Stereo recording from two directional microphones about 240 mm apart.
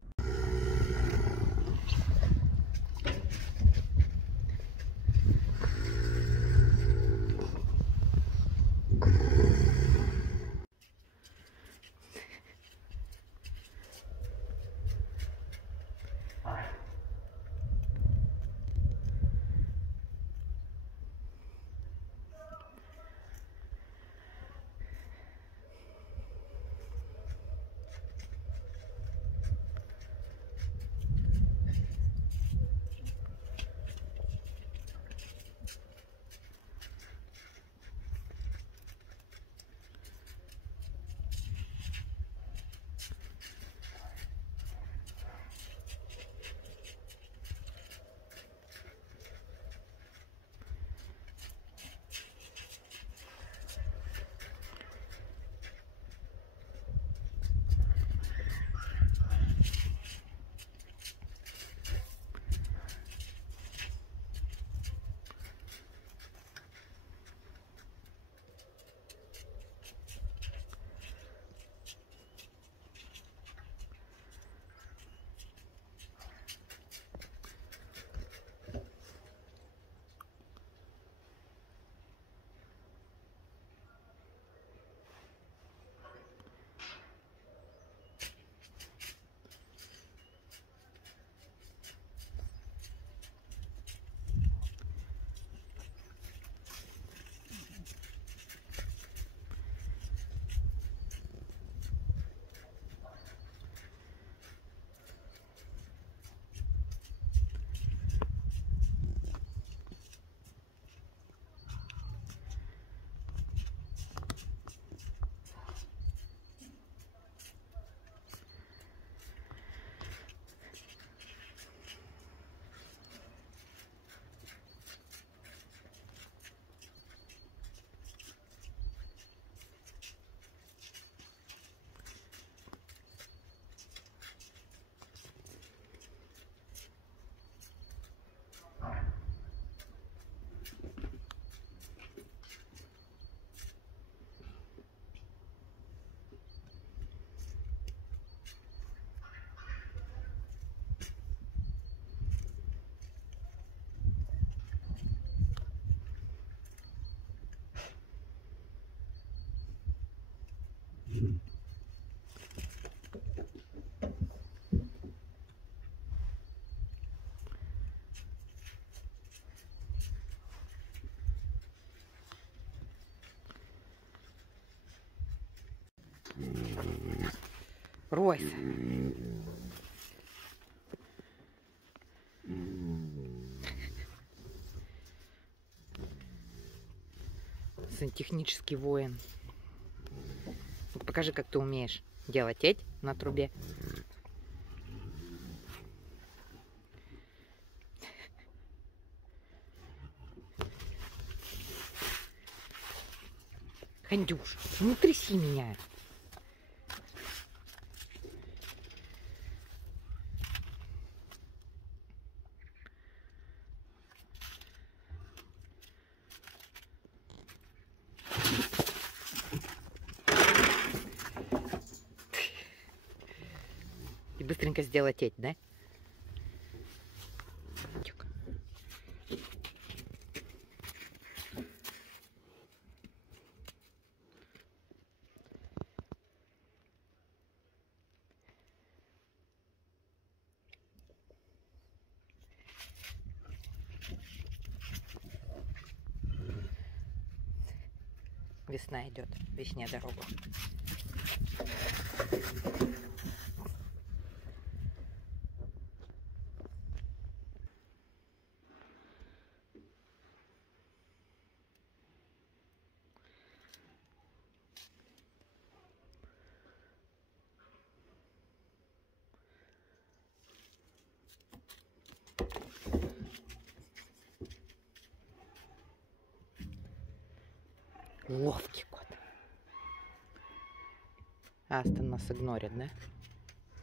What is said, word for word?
Рось. Сантехнический воин. Покажи, как ты умеешь делать эть на трубе. Хандюш, не тряси меня. И быстренько сделать эть, да? Весна идет, весне дорогу. Ловкий кот. Астон нас игнорит, да?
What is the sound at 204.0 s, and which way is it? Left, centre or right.
Speech, centre.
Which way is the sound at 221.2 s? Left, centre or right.
Centre.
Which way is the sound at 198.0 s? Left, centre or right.
Centre.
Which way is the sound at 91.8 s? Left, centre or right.
Right.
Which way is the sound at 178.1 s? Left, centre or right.
Centre.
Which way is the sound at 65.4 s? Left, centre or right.
Right.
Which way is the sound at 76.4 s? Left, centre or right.
Right.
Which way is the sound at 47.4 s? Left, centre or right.
Right.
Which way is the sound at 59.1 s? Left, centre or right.
Right.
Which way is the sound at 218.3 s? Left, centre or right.
Centre.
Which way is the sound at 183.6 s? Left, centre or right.
Centre.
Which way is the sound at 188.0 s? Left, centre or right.
Centre.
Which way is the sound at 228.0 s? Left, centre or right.
Centre.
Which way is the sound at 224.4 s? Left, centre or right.
Centre.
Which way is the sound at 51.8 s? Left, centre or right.
Right.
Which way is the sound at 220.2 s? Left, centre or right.
Centre.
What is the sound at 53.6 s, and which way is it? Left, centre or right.
Vehicle, right.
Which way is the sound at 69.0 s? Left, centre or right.
Right.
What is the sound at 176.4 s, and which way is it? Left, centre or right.
Roaring cats, centre.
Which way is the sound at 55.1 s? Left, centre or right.
Right.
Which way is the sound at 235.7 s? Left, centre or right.
Right.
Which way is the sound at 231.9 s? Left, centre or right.
Left.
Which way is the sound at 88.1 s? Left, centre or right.
Right.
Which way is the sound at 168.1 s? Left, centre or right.
Right.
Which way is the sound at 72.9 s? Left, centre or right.
Right.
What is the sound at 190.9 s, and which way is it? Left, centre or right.
Speech, centre.